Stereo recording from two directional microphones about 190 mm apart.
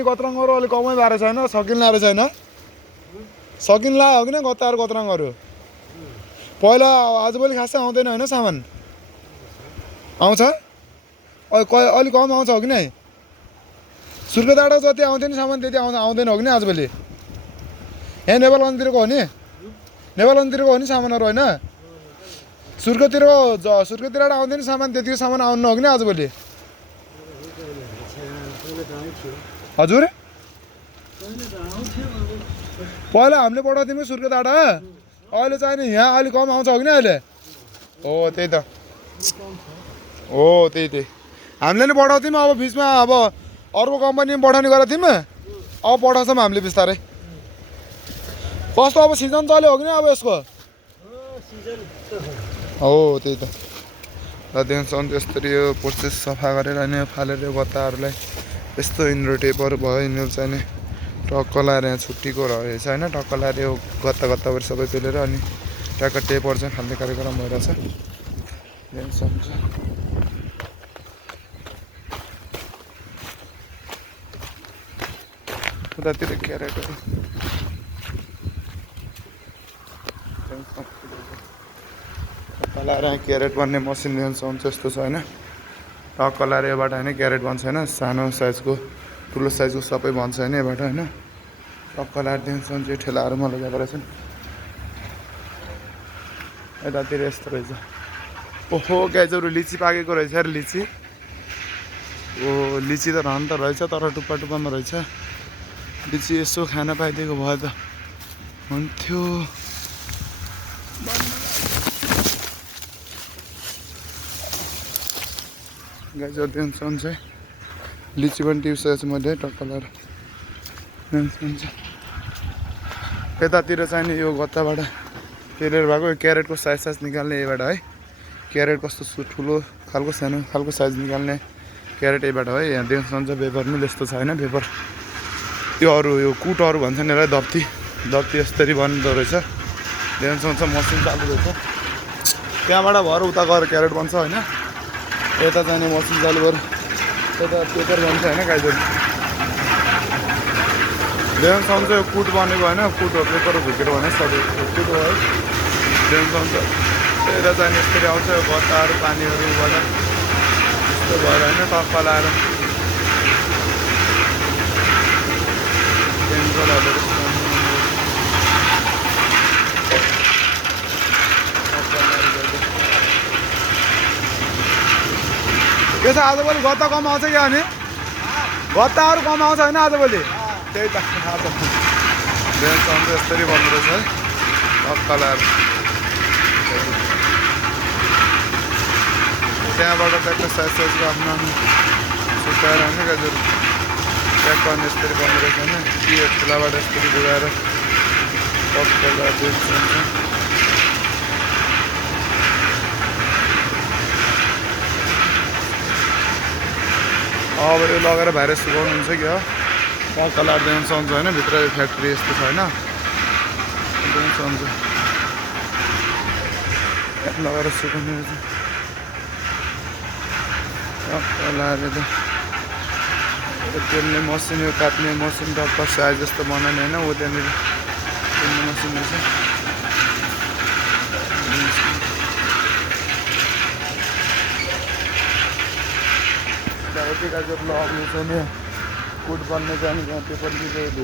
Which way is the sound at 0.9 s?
50° left (ahead or behind).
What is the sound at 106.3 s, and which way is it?
Speech, 30° left (ahead or behind).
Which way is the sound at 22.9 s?
60° left (ahead or behind).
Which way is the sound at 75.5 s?
5° left (ahead or behind).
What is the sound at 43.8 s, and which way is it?
Speech, 25° left (ahead or behind).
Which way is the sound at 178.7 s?
10° left (ahead or behind).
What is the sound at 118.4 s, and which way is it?
Speech, centre (ahead or behind).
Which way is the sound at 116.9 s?
25° left (ahead or behind).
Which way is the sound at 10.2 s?
50° left (ahead or behind).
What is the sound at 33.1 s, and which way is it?
Speech, 60° left (ahead or behind).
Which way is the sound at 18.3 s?
55° left (ahead or behind).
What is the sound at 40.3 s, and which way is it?
Speech, 50° left (ahead or behind).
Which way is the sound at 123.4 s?
20° left (ahead or behind).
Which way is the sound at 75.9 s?
Centre (ahead or behind).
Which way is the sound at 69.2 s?
30° left (ahead or behind).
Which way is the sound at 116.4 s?
10° left (ahead or behind).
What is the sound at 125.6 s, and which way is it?
Speech, 15° left (ahead or behind).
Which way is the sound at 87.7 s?
10° left (ahead or behind).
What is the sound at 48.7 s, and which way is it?
Speech, 25° left (ahead or behind).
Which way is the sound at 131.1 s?
5° left (ahead or behind).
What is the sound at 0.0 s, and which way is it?
Speech, 30° left (ahead or behind).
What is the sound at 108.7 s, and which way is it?
Speech, 30° left (ahead or behind).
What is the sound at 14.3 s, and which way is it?
Speech, 50° left (ahead or behind).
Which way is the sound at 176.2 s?
15° left (ahead or behind).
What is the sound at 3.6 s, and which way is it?
Speech, 45° left (ahead or behind).